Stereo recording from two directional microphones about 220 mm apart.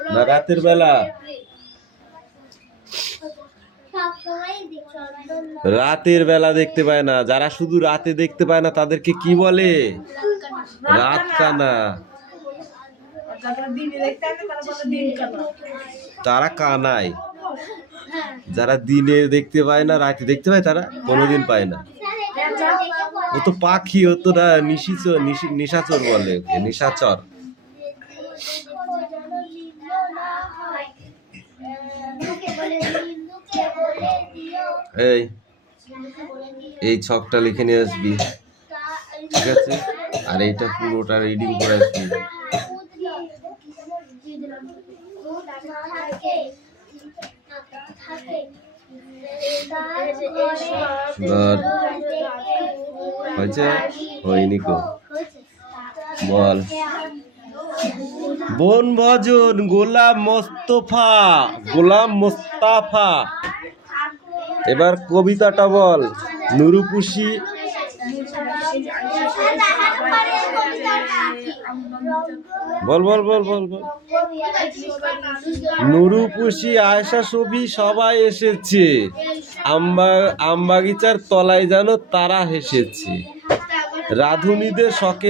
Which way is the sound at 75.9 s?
25° right (ahead or behind).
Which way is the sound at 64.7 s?
20° right (ahead or behind).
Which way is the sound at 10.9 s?
50° right (ahead or behind).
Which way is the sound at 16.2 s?
50° right (ahead or behind).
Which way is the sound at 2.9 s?
30° right (ahead or behind).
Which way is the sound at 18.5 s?
50° right (ahead or behind).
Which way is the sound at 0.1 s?
50° right (ahead or behind).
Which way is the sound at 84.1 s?
30° right (ahead or behind).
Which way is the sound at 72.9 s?
35° right (ahead or behind).